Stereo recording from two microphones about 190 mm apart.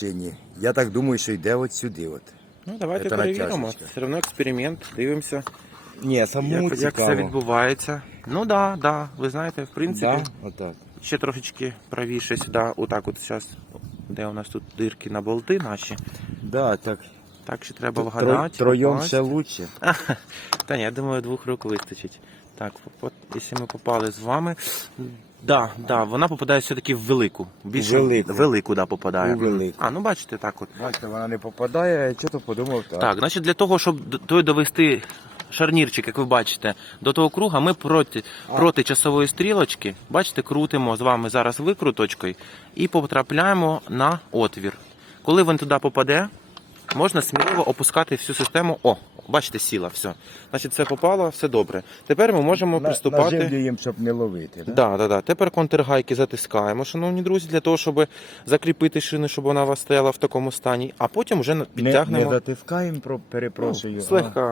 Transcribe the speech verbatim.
Чи ні? Я так думаю, що йде от сюди. От. Ну, давайте це перевіримо. Все одно експеримент. Дивимося, Ні, саму як, як все відбувається. Ну, так, да, да. Ви знаєте, в принципі, да? Отак. Ще трошечки правіше сюди. Отак от зараз, де у нас тут дирки на болти наші. Да, так. Так, ще треба вгадати. Троєм ще краще. Та ні, я думаю, двох рук вистачить. Так, якщо ми попали з вами. Да, да, вона попадає все-таки в велику. Більше велику. Велику, да, попадає. У велику. А, ну бачите, так от. Бачите, вона не попадає, я чого-то подумав так. Так, значить для того, щоб той довести шарнірчик, як ви бачите, до того круга, ми проти, проти часової стрілочки, бачите, крутимо з вами зараз викруточкою і потрапляємо на отвір. Коли він туди попаде, можна сміливо опускати всю систему. О, бачите, сіла, все. Значить, все попало, все добре. Тепер ми можемо на, приступати. Нажимлюємо, щоб не ловити. Так, да, да, да. Тепер контргайки затискаємо, шановні друзі, для того, щоб закріпити шину, щоб вона у вас стояла в такому стані. А потім вже підтягнемо. Не, не затискаємо, перепрошую. Ну, слегка.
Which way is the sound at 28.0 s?
40° right (ahead or behind).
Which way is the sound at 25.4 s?
30° right (ahead or behind).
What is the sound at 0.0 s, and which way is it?
Speech, 15° right (ahead or behind).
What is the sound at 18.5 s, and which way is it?
Speech, 30° right (ahead or behind).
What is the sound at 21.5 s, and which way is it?
Speech, 10° left (ahead or behind).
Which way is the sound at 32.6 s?
Centre (ahead or behind).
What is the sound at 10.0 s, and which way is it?
Speech, 35° right (ahead or behind).